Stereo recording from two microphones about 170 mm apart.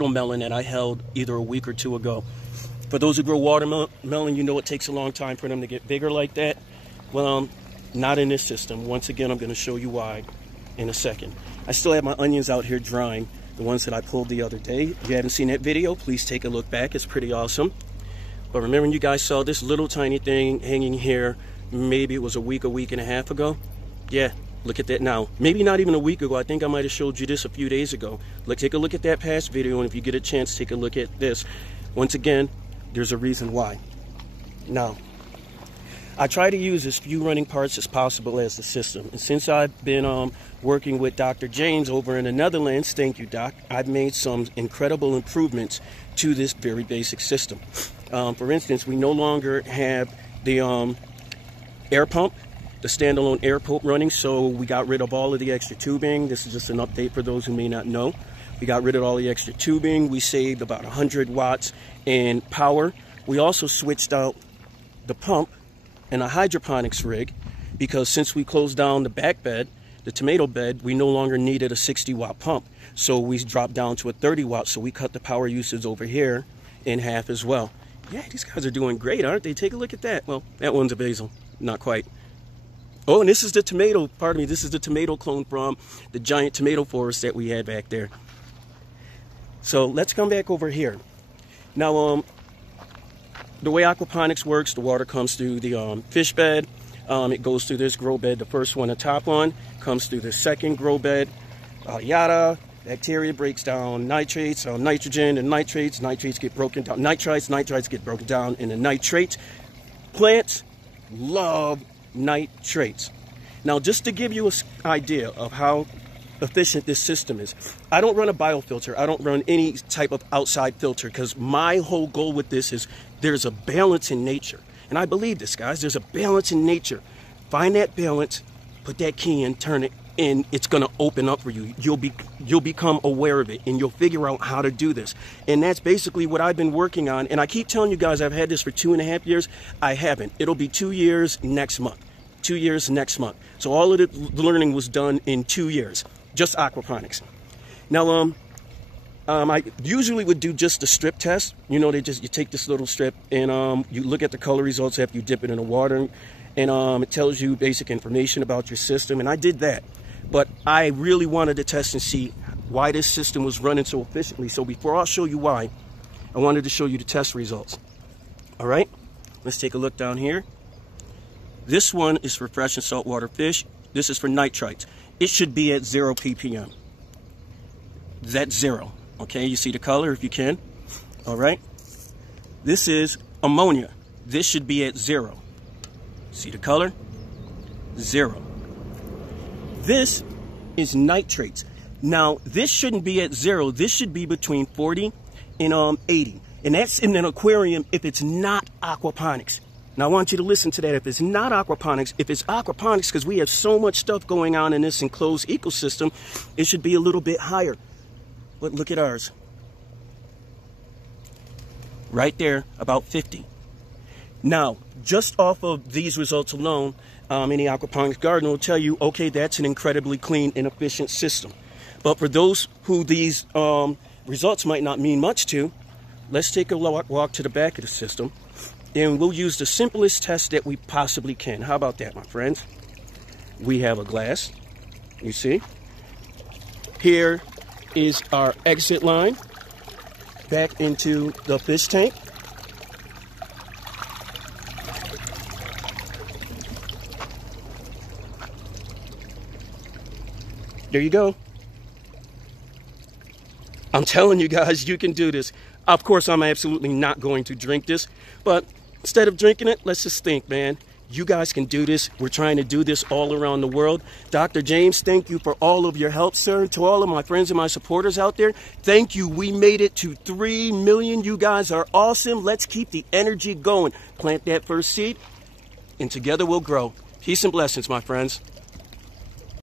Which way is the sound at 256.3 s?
5° left (ahead or behind).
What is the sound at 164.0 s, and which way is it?
Speech, 15° right (ahead or behind).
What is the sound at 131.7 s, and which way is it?
Speech, 15° right (ahead or behind).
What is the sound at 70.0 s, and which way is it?
Speech, centre (ahead or behind).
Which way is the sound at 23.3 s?
Centre (ahead or behind).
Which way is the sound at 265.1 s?
15° right (ahead or behind).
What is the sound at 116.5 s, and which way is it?
Speech, 15° right (ahead or behind).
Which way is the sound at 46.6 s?
5° right (ahead or behind).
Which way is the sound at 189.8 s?
15° right (ahead or behind).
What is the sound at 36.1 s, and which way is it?
Speech, 5° right (ahead or behind).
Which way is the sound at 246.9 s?
30° right (ahead or behind).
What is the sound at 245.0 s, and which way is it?
Trickle, 10° right (ahead or behind).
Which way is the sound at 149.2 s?
10° right (ahead or behind).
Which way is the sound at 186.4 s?
Centre (ahead or behind).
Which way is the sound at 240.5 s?
20° right (ahead or behind).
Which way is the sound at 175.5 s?
15° right (ahead or behind).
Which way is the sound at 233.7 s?
10° right (ahead or behind).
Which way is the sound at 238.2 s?
30° right (ahead or behind).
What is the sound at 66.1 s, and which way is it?
Speech, centre (ahead or behind).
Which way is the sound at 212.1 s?
5° right (ahead or behind).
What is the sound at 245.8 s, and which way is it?
Trickle, 20° right (ahead or behind).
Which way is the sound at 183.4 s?
Centre (ahead or behind).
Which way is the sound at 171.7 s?
Centre (ahead or behind).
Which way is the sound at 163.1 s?
5° left (ahead or behind).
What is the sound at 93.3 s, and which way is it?
Speech, 5° right (ahead or behind).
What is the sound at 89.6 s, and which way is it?
Speech, 10° left (ahead or behind).